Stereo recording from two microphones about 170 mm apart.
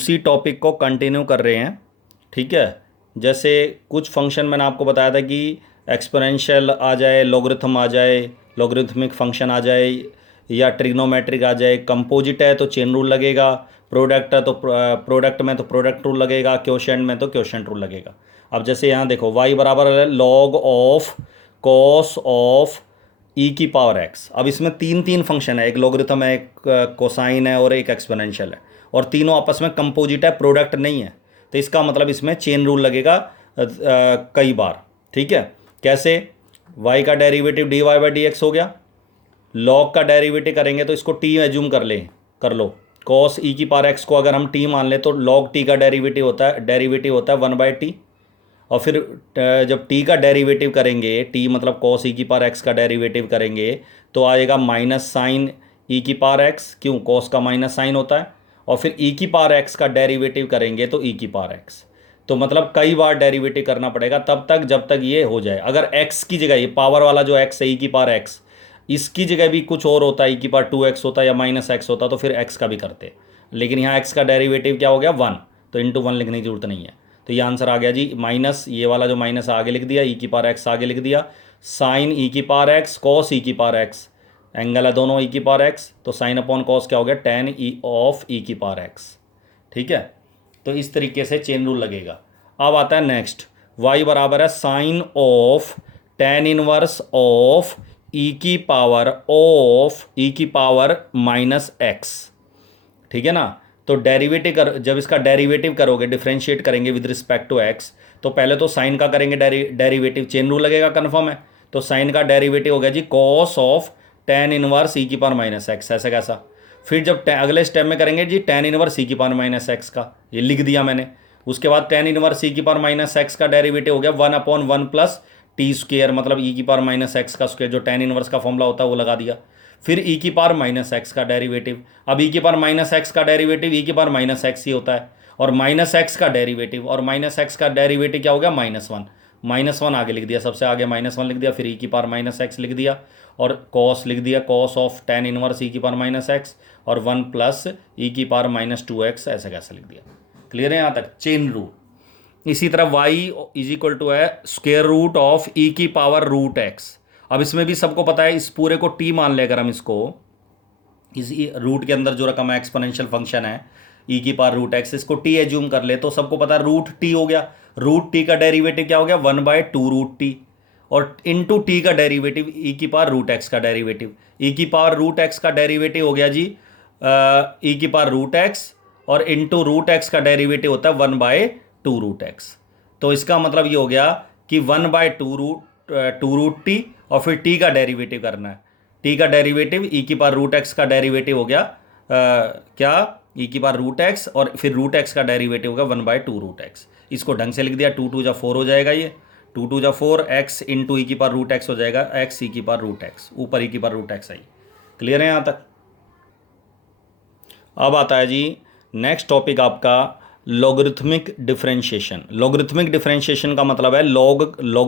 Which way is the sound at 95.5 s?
45° left (ahead or behind).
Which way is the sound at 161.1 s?
50° left (ahead or behind).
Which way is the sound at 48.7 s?
40° left (ahead or behind).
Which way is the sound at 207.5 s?
45° left (ahead or behind).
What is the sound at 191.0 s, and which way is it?
Speech, 55° left (ahead or behind).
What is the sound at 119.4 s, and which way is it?
Speech, 45° left (ahead or behind).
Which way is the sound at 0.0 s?
50° left (ahead or behind).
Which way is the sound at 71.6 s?
40° left (ahead or behind).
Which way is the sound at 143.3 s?
45° left (ahead or behind).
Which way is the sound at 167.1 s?
50° left (ahead or behind).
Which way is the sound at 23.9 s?
45° left (ahead or behind).